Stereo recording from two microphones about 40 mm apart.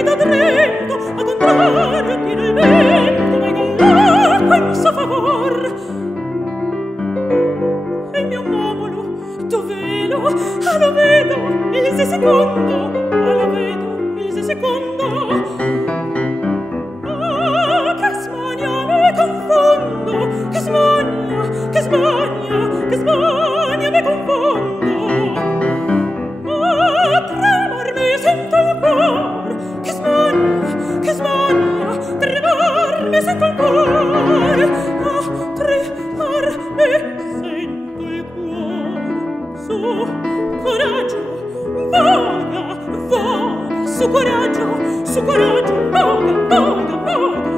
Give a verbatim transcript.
Su coraggio, su coraggio, voga, voga, voga.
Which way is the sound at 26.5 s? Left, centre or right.
Centre.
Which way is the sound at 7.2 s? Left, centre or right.
Left.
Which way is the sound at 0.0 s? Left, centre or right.
Centre.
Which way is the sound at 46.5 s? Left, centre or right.
Centre.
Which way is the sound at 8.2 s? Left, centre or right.
Centre.